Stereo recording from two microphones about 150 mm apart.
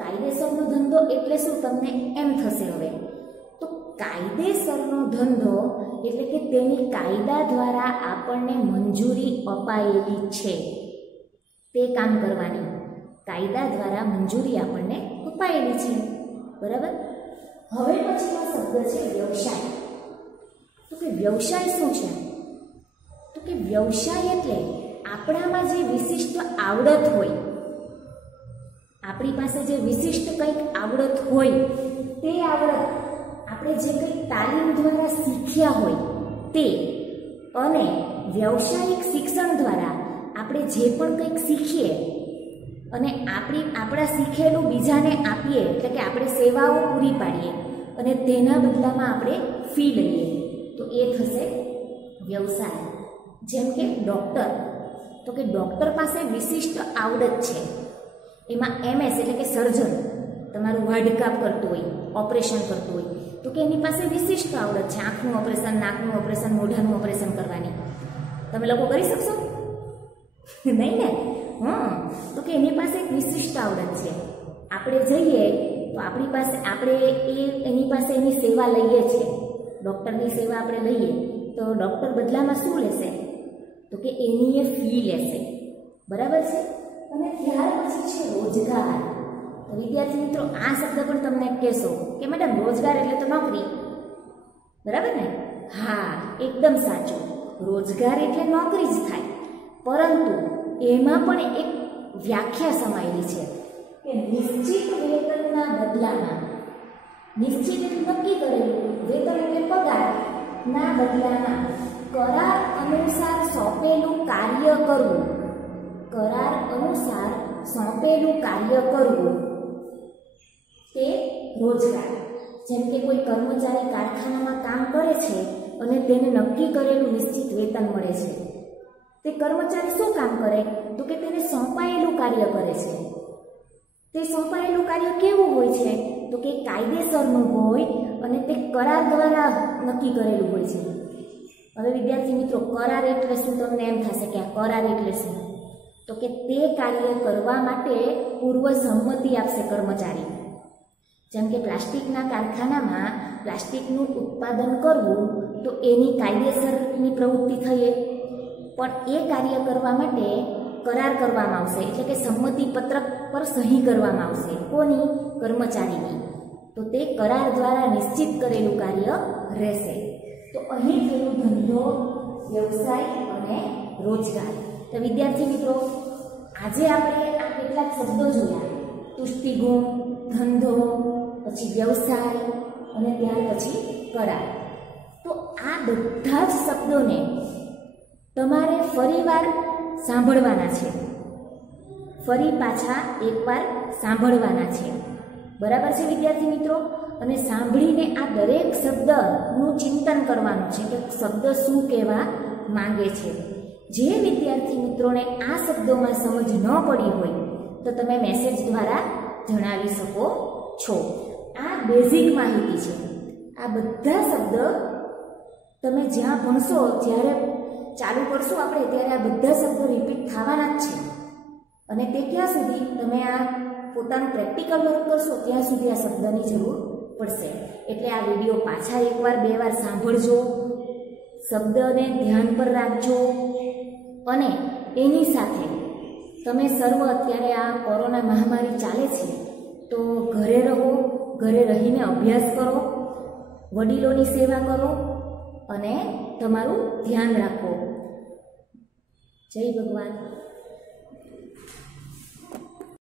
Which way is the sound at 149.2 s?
5° left (ahead or behind).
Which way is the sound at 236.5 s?
10° right (ahead or behind).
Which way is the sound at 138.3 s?
10° left (ahead or behind).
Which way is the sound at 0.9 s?
Centre (ahead or behind).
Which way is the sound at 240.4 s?
10° right (ahead or behind).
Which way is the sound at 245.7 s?
5° right (ahead or behind).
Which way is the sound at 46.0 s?
Centre (ahead or behind).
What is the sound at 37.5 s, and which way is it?
A woman's voice, 10° left (ahead or behind).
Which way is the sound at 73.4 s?
15° left (ahead or behind).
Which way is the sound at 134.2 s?
15° left (ahead or behind).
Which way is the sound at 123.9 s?
25° left (ahead or behind).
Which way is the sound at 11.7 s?
10° left (ahead or behind).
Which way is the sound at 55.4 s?
Centre (ahead or behind).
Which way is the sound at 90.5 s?
5° left (ahead or behind).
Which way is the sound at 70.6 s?
Centre (ahead or behind).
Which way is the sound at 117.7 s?
20° left (ahead or behind).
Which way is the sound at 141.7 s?
10° left (ahead or behind).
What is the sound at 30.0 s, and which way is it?
A woman's voice, 5° left (ahead or behind).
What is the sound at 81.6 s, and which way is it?
A woman's voice, 10° left (ahead or behind).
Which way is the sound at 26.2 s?
Centre (ahead or behind).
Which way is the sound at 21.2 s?
Centre (ahead or behind).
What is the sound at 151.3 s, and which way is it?
A woman's voice, 5° left (ahead or behind).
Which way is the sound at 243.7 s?
10° right (ahead or behind).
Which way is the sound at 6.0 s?
10° left (ahead or behind).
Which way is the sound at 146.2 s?
10° left (ahead or behind).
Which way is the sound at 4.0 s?
Centre (ahead or behind).